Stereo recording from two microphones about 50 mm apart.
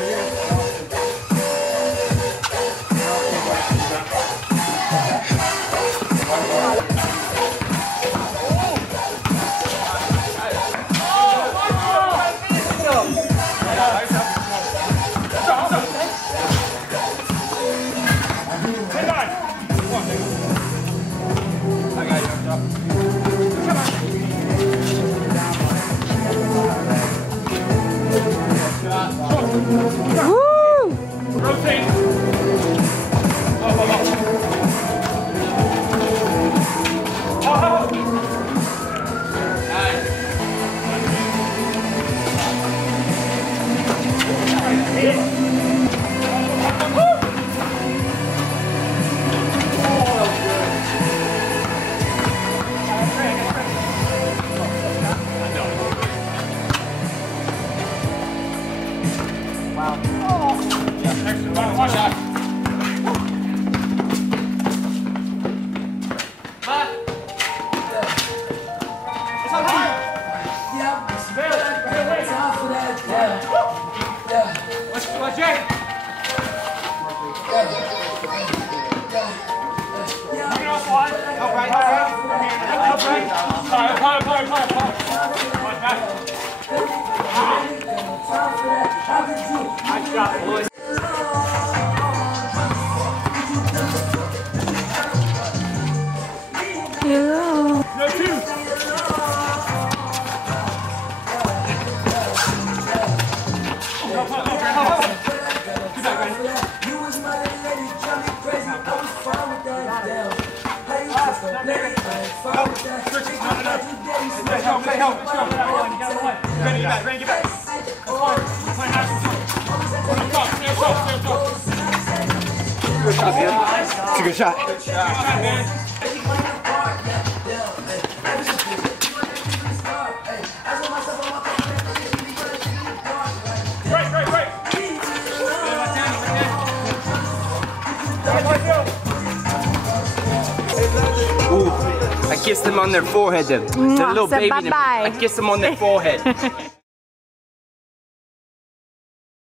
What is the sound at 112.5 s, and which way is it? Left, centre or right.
Music, left.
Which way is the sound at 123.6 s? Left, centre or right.
Left.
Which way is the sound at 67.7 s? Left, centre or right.
Centre.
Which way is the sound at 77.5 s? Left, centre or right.
Left.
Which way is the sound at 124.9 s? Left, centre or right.
Left.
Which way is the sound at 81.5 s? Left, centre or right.
Centre.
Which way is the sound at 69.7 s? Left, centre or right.
Left.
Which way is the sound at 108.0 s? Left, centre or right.
Left.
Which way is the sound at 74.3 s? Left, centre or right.
Left.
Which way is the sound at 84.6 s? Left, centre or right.
Centre.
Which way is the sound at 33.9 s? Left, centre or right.
Left.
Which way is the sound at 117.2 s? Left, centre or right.
Left.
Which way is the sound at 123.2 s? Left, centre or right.
Left.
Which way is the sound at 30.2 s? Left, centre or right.
Centre.